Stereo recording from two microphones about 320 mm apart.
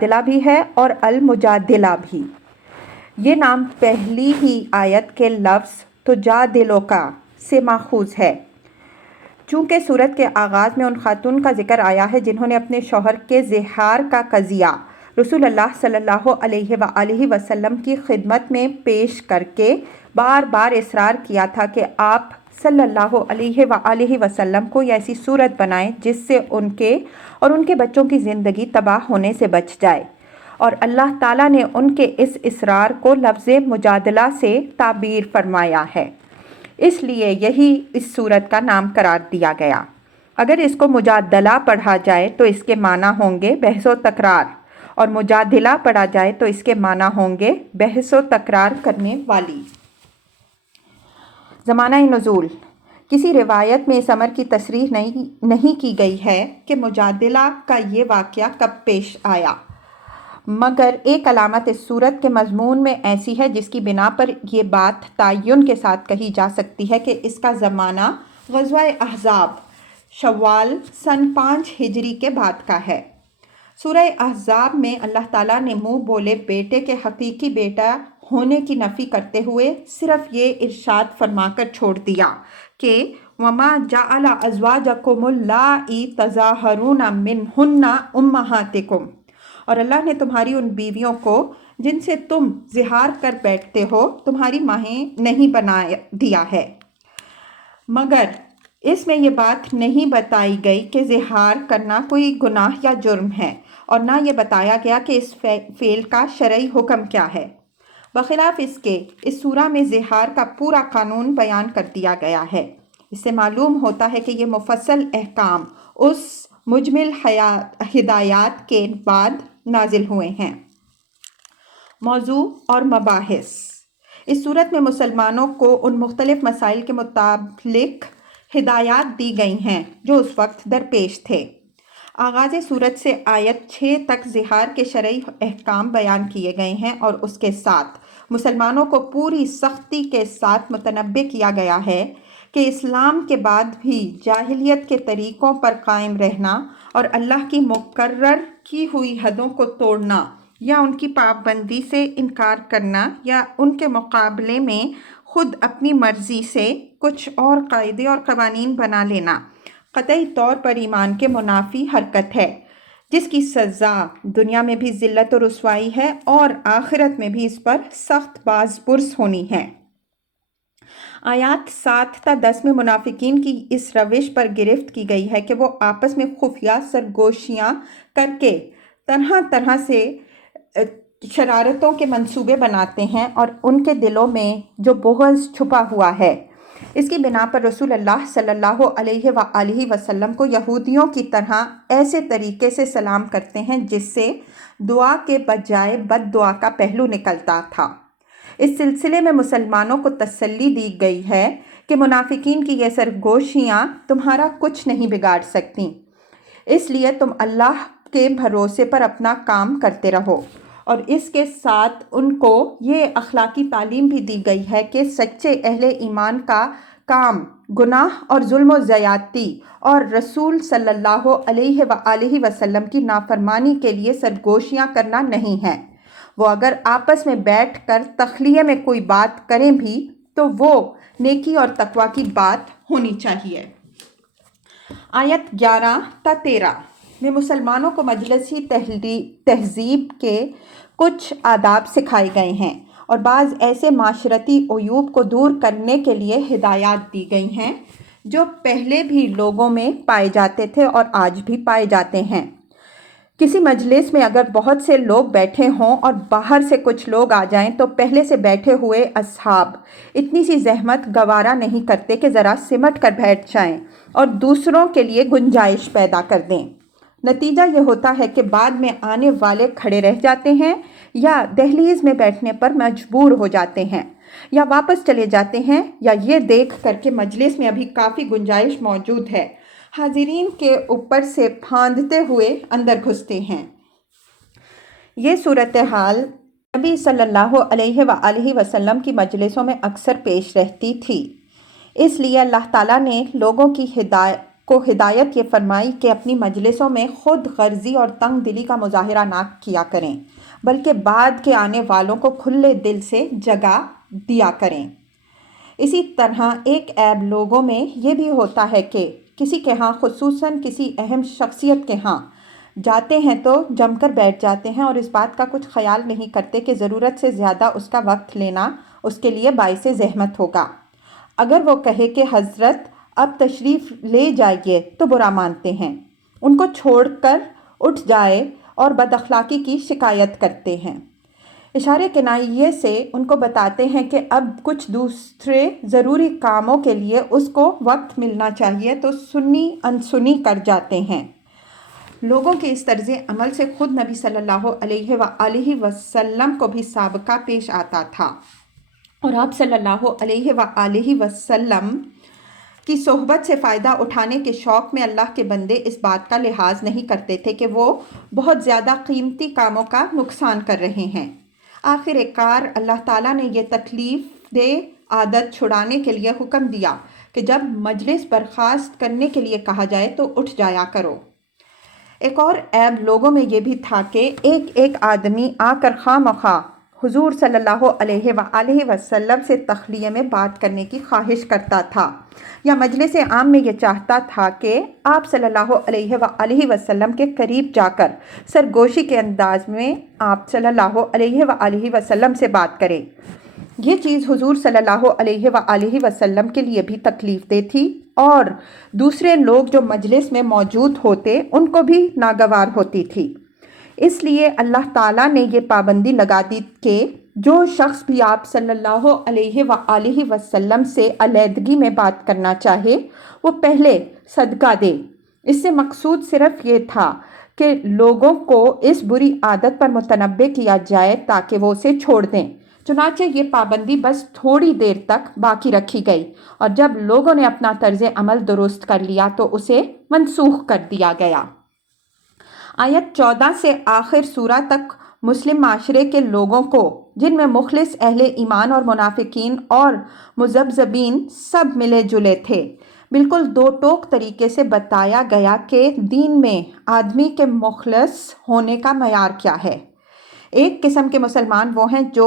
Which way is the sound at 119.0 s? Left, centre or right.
Right.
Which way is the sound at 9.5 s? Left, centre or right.
Centre.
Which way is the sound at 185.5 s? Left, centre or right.
Centre.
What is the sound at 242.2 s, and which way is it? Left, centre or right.
Speech, centre.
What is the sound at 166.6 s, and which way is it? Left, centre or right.
Speech, right.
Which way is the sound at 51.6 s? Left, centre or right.
Centre.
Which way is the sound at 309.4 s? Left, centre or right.
Centre.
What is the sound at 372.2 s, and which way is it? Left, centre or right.
A woman's voice, centre.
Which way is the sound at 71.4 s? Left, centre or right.
Right.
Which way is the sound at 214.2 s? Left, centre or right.
Centre.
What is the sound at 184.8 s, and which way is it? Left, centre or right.
Speech, right.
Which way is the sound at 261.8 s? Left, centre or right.
Centre.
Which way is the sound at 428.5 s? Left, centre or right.
Centre.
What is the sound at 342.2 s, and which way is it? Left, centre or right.
Speech, centre.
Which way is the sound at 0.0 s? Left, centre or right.
Centre.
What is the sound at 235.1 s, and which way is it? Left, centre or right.
A woman's voice, centre.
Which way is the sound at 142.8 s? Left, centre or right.
Right.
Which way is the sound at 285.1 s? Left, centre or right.
Centre.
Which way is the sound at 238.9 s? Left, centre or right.
Right.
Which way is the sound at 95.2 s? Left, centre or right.
Right.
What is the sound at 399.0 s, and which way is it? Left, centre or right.
A woman's voice, centre.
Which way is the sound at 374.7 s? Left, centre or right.
Centre.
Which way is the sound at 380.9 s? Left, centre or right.
Centre.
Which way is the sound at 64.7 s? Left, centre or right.
Right.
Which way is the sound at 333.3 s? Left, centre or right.
Centre.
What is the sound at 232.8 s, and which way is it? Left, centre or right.
Speech, right.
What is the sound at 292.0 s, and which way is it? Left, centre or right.
A woman's voice, centre.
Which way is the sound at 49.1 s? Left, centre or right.
Right.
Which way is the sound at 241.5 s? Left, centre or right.
Right.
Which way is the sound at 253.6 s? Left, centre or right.
Centre.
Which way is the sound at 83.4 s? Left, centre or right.
Right.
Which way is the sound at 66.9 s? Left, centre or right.
Centre.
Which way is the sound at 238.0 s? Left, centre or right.
Centre.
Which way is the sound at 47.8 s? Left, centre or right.
Centre.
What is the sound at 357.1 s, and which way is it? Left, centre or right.
A woman's voice, right.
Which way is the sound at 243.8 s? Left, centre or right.
Centre.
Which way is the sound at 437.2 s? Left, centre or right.
Centre.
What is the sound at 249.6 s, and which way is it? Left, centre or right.
Speech, centre.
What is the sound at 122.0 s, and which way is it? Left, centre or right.
A woman's voice, right.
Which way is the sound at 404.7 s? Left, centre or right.
Centre.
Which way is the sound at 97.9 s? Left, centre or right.
Right.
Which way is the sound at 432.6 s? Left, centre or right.
Centre.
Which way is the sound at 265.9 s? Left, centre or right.
Centre.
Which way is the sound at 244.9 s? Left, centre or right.
Right.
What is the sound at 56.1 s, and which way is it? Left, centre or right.
A woman's voice, right.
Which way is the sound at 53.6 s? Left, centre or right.
Centre.